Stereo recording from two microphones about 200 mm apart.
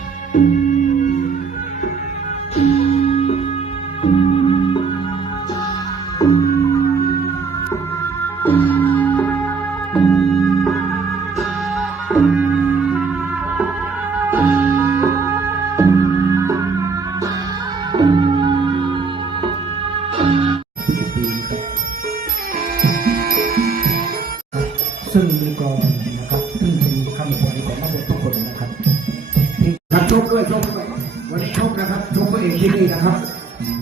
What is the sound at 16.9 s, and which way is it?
Music, 15° right (ahead or behind).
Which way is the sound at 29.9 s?
55° right (ahead or behind).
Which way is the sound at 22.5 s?
45° right (ahead or behind).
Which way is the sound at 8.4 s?
10° left (ahead or behind).